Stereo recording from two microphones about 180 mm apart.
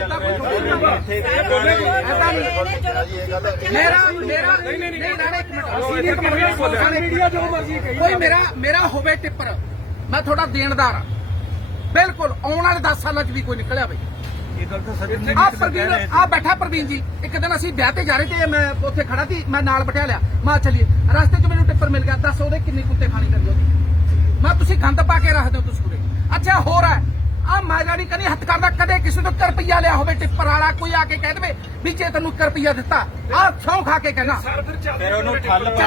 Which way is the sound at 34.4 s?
65° left (ahead or behind).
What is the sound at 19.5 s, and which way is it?
A man's voice, 20° right (ahead or behind).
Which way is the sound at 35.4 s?
35° left (ahead or behind).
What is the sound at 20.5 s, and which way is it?
Speech, 10° right (ahead or behind).